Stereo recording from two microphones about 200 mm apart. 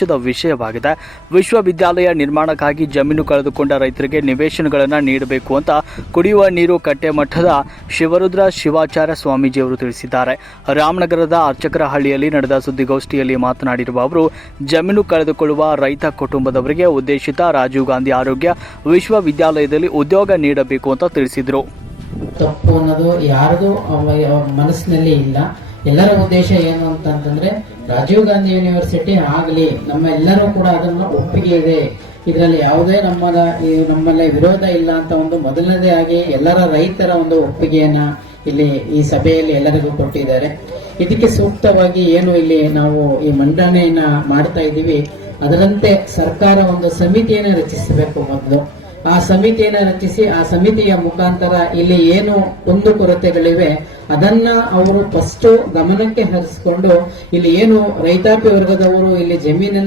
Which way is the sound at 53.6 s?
55° right (ahead or behind).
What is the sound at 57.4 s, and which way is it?
Speech, 55° right (ahead or behind).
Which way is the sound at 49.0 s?
55° right (ahead or behind).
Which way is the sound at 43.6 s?
55° right (ahead or behind).